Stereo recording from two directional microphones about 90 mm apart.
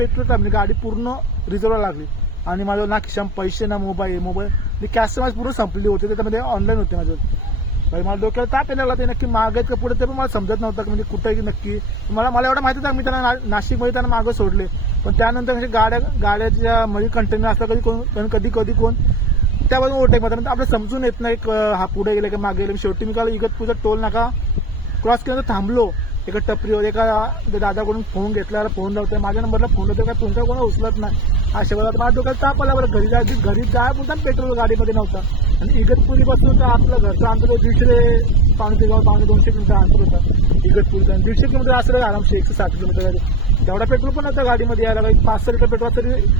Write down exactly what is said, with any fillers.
Petrol टाकली गाडी पूर्ण रिझर्वला लागली आणि माझ्यावर ना खिशाम पैसे ना मोबाईल मोबाईल कॅश माझी पूर्ण संपलेली होते त्याच्यामध्ये ऑनलाईन होते माझ्यावर. मला डोक्याला ताप येणार ते नक्की मागायचं का पुढे ते पण मला समजत नव्हतं म्हणजे कुठे की नक्की मला मला एवढं माहिती होतं मी त्यांना नाशिकमध्ये त्यांना मागं सोडले पण त्यानंतर म्हणजे गाड्या गाड्याच्या मध्ये कंटेनर असला कधी कोण कधी कधी कोण त्यापासून ओव्हरटेक मारतात आपल्याला समजून येत नाही हा पुढे गेले का मागे गेले. शेवटी मी काल इगतपूरचा टोल नाका क्रॉस केल्यानंतर थांबलो एका टपरीवर एका दादाकडून फोन घेतला फोन लावतोय माझ्या नंबरला फोन लावतोय का तुमचा कोणा उचलत नाही अशा वेळेला माझ्या डोक्यात ताप आला बरं घरी जायची घरी जाय बोलता पेट्रोल गाडीमध्ये नव्हता आणि इगतपुरीपासून तर आपलं घरचं अंतर दीडशे पावणे ते पावणे दोनशे किलोमीटर अंतर होता इगतपुरीचा आणि दीडशे किलोमीटर असं आरामशे एकशे साठ किलोमीटर तेवढा पेट्रोल पण नव्हता गाडीमध्ये यायला पाच सहा लिटर पेट्रोल तरी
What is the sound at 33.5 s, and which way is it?
Speech, 30° left (ahead or behind).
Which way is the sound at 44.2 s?
25° left (ahead or behind).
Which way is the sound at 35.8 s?
25° left (ahead or behind).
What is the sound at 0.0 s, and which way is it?
A man's voice, 30° left (ahead or behind).